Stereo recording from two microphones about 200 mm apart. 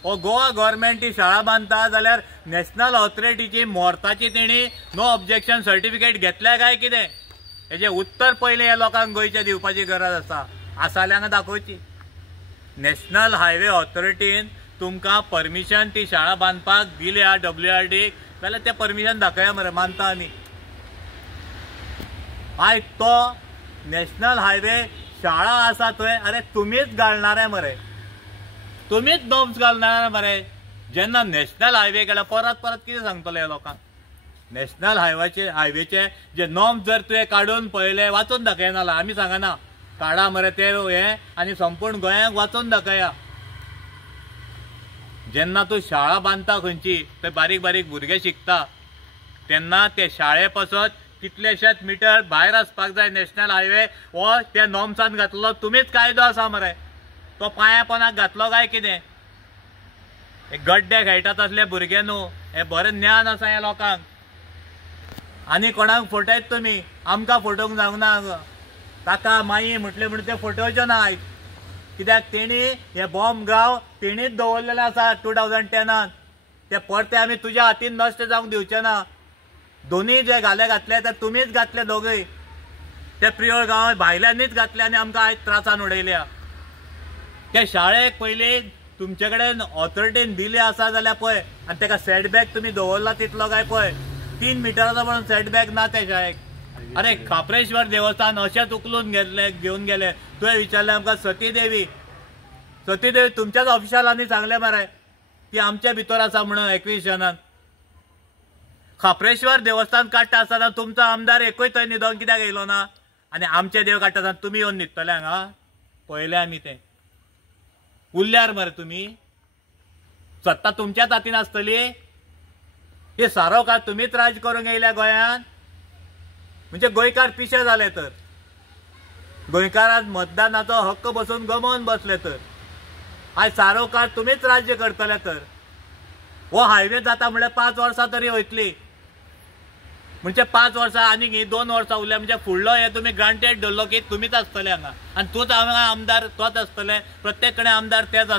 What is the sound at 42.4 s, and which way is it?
A man's voice, 20° right (ahead or behind).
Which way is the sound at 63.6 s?
25° right (ahead or behind).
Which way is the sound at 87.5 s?
25° right (ahead or behind).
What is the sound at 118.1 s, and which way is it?
Speech, 30° right (ahead or behind).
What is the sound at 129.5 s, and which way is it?
Speech, 15° right (ahead or behind).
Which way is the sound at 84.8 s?
15° right (ahead or behind).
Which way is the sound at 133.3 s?
15° right (ahead or behind).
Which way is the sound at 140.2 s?
20° right (ahead or behind).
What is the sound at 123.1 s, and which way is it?
Speech, 20° right (ahead or behind).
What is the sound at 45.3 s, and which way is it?
A man's voice, 25° right (ahead or behind).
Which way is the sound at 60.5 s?
20° right (ahead or behind).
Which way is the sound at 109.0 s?
20° right (ahead or behind).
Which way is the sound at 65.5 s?
15° right (ahead or behind).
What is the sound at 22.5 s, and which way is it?
A man's voice, 15° right (ahead or behind).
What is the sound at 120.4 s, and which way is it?
Speech, 25° right (ahead or behind).